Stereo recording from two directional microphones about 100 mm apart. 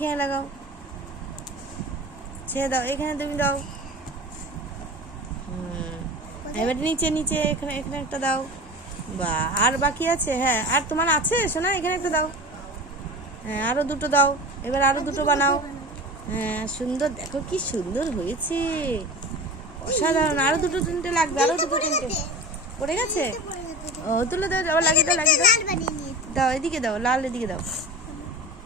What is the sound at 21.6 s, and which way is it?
A child's voice, 85° left.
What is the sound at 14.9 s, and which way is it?
Speech, 30° left (ahead or behind).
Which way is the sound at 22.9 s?
15° left (ahead or behind).